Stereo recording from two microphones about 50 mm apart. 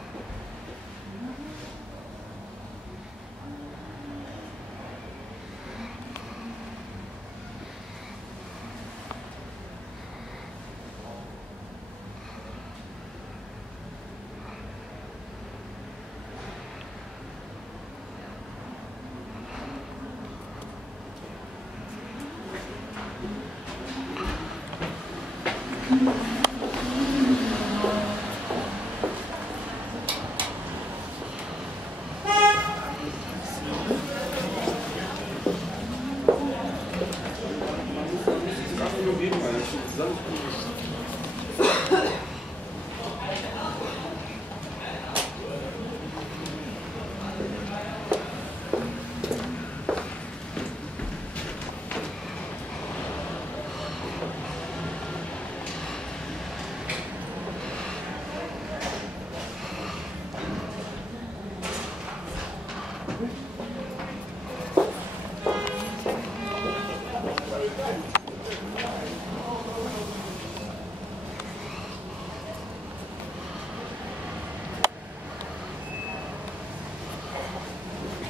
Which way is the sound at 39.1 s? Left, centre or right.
Centre.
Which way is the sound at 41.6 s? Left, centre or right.
Left.